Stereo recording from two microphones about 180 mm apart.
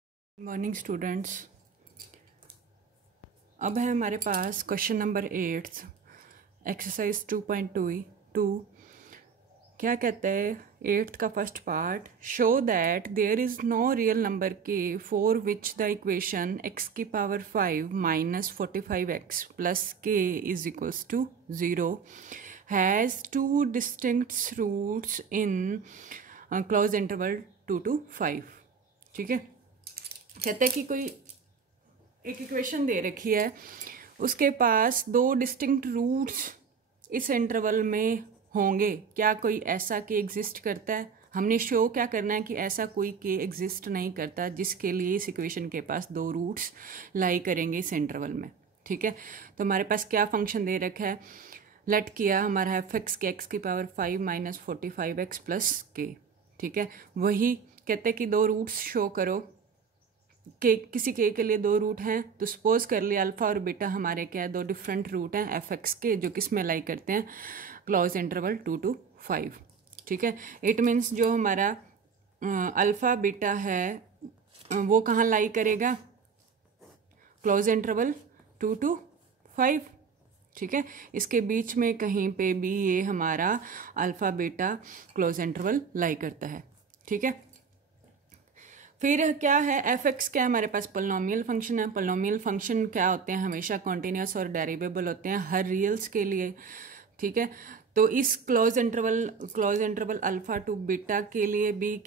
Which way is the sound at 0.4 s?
45° right (ahead or behind).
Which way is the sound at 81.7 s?
50° right (ahead or behind).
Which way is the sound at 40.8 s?
50° right (ahead or behind).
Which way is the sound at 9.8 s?
50° right (ahead or behind).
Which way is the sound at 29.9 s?
60° right (ahead or behind).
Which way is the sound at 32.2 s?
50° right (ahead or behind).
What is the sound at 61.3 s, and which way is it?
Speech, 50° right (ahead or behind).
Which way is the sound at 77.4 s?
45° right (ahead or behind).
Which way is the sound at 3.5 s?
45° right (ahead or behind).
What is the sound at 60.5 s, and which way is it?
Speech, 50° right (ahead or behind).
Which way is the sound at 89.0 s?
45° right (ahead or behind).